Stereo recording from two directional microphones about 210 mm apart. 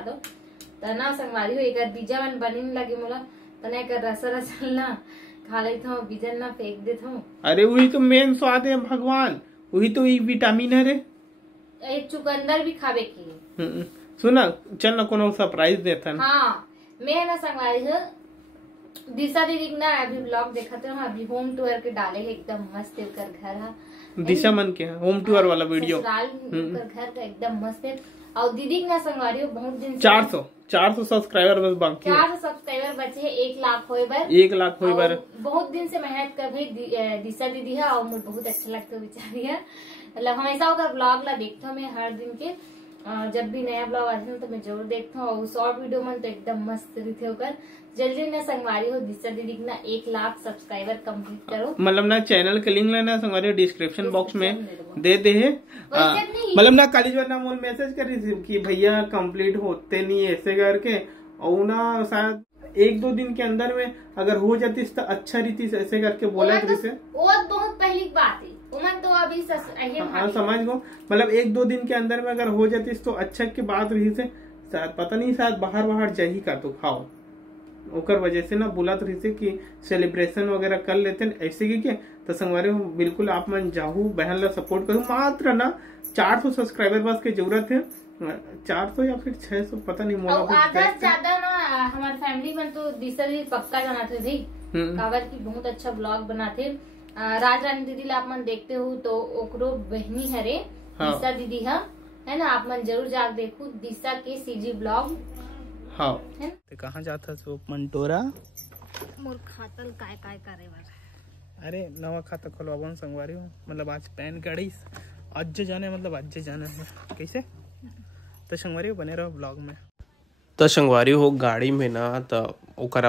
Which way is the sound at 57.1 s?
10° right (ahead or behind).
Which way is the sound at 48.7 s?
25° right (ahead or behind).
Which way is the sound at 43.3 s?
30° right (ahead or behind).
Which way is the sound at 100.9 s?
5° right (ahead or behind).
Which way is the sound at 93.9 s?
Centre (ahead or behind).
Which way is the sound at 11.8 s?
25° right (ahead or behind).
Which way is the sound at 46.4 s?
30° right (ahead or behind).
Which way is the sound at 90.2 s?
45° right (ahead or behind).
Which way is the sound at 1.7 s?
25° right (ahead or behind).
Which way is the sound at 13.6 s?
5° right (ahead or behind).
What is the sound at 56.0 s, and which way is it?
A woman's voice, 25° right (ahead or behind).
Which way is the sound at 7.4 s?
5° right (ahead or behind).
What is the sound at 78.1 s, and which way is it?
Speech, 10° right (ahead or behind).